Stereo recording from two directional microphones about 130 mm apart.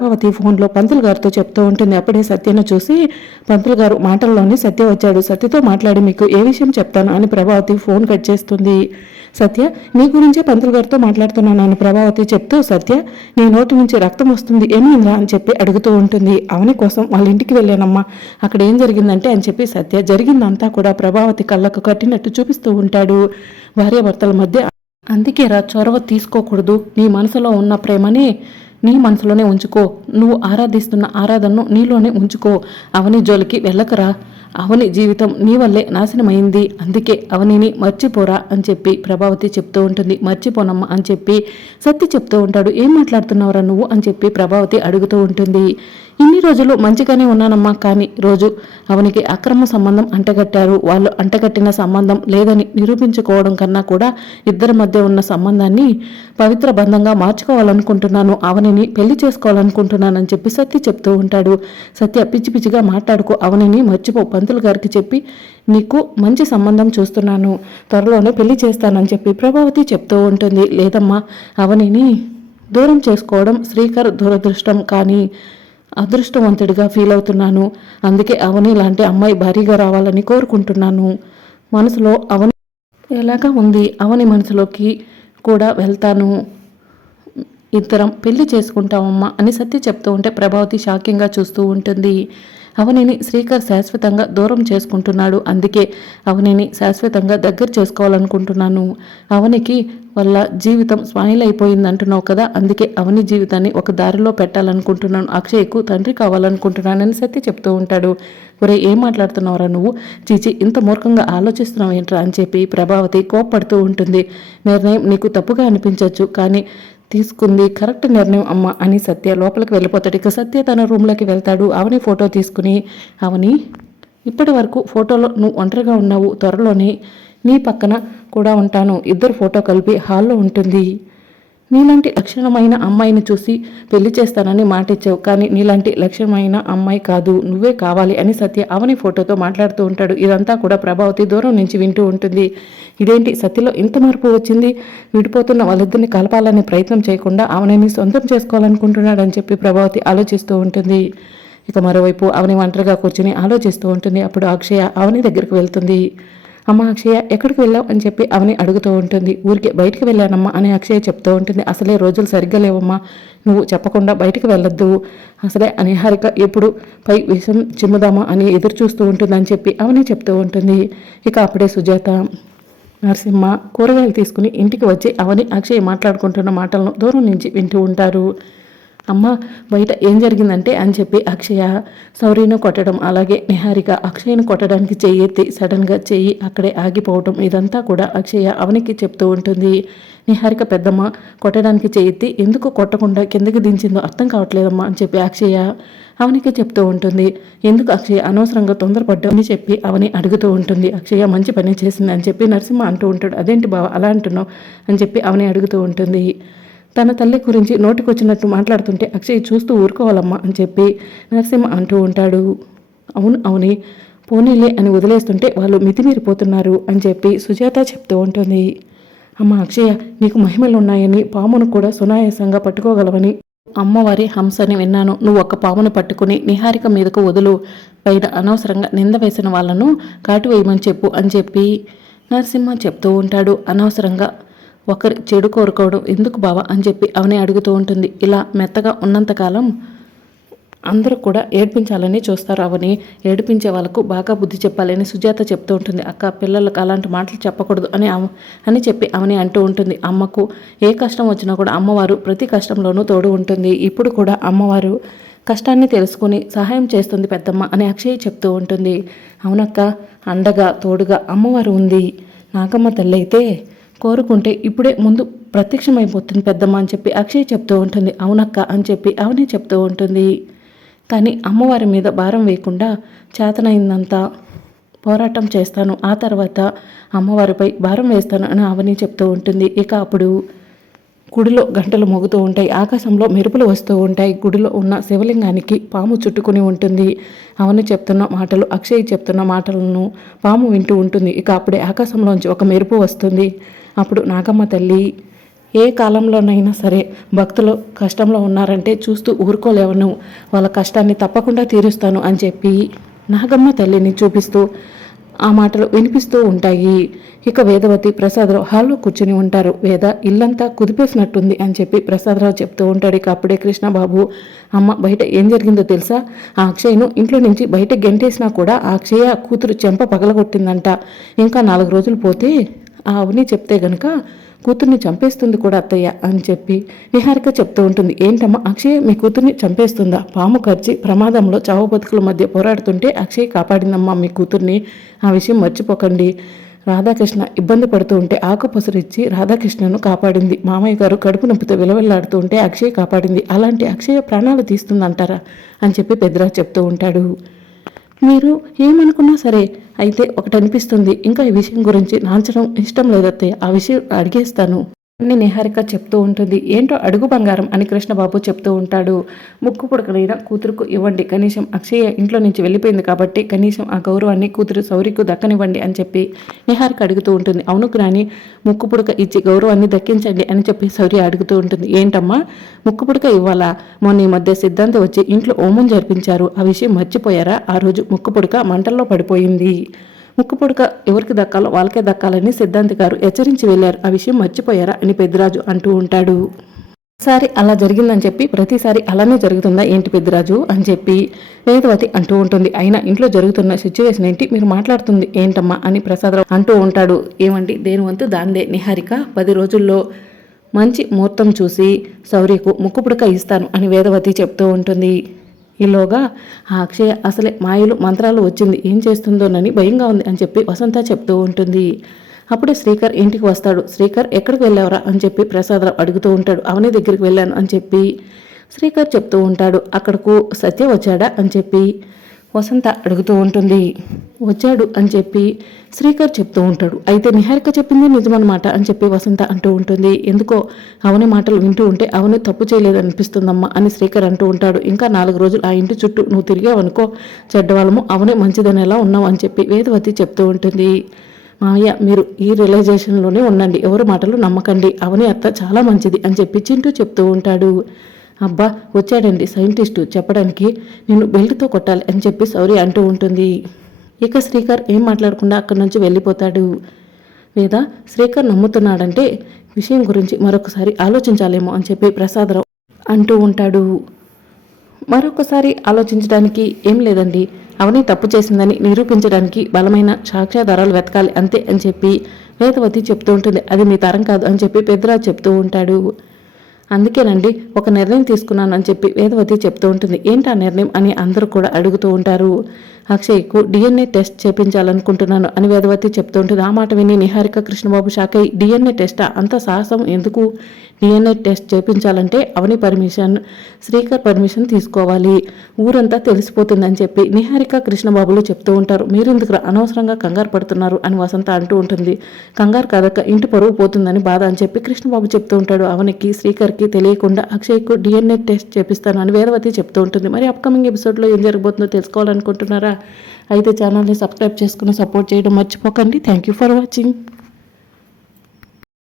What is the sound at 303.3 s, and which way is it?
Speech, 35° left (ahead or behind).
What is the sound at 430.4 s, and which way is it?
Speech, 35° left (ahead or behind).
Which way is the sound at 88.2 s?
25° left (ahead or behind).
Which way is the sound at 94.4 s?
25° left (ahead or behind).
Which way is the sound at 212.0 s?
25° left (ahead or behind).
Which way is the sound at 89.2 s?
35° left (ahead or behind).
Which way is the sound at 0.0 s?
25° left (ahead or behind).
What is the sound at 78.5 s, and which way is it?
Speech, 35° left (ahead or behind).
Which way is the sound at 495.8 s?
25° left (ahead or behind).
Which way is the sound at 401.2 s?
10° left (ahead or behind).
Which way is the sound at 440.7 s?
50° left (ahead or behind).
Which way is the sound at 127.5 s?
10° left (ahead or behind).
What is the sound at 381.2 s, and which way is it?
A man's voice, 25° left (ahead or behind).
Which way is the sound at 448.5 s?
30° left (ahead or behind).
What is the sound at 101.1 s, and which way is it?
A woman's voice, 40° left (ahead or behind).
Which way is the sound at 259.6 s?
10° left (ahead or behind).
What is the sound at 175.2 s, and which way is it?
A woman's voice, 25° left (ahead or behind).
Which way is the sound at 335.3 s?
15° left (ahead or behind).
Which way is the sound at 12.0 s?
25° left (ahead or behind).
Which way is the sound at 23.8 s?
35° left (ahead or behind).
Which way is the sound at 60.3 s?
20° left (ahead or behind).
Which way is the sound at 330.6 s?
20° left (ahead or behind).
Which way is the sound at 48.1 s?
25° left (ahead or behind).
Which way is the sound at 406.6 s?
30° left (ahead or behind).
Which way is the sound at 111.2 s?
30° left (ahead or behind).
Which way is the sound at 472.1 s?
30° left (ahead or behind).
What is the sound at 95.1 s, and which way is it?
A woman's voice, 35° left (ahead or behind).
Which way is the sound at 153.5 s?
15° left (ahead or behind).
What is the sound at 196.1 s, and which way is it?
Speech, 20° left (ahead or behind).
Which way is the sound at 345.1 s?
30° left (ahead or behind).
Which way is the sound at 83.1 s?
20° left (ahead or behind).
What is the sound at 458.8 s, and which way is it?
A woman's voice, 35° left (ahead or behind).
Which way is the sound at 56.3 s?
20° left (ahead or behind).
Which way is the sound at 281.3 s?
5° left (ahead or behind).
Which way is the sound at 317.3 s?
15° left (ahead or behind).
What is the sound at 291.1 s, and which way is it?
Speech, 15° left (ahead or behind).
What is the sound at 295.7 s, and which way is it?
Speech, 5° left (ahead or behind).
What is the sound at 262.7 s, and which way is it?
Speech, 10° left (ahead or behind).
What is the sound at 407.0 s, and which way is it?
Speech, 15° left (ahead or behind).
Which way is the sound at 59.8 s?
30° left (ahead or behind).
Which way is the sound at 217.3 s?
Centre (ahead or behind).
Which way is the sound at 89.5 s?
20° left (ahead or behind).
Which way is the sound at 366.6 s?
30° left (ahead or behind).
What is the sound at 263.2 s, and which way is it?
A woman's voice, 5° left (ahead or behind).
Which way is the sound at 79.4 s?
45° left (ahead or behind).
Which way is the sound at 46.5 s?
20° left (ahead or behind).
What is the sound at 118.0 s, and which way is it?
Speech, 20° left (ahead or behind).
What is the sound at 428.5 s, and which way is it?
Speech, 35° left (ahead or behind).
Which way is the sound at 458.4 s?
10° left (ahead or behind).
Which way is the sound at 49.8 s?
15° left (ahead or behind).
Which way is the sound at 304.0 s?
15° left (ahead or behind).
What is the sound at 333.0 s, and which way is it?
Speech, 20° left (ahead or behind).